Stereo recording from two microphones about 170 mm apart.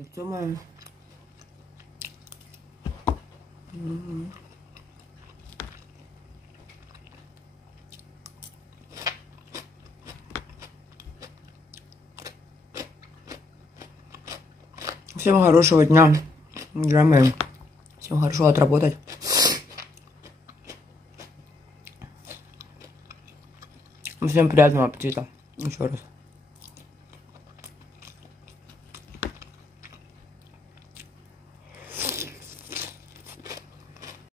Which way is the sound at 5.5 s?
10° left (ahead or behind).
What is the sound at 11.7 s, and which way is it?
Biting, 20° right (ahead or behind).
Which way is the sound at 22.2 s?
15° right (ahead or behind).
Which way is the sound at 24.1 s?
15° right (ahead or behind).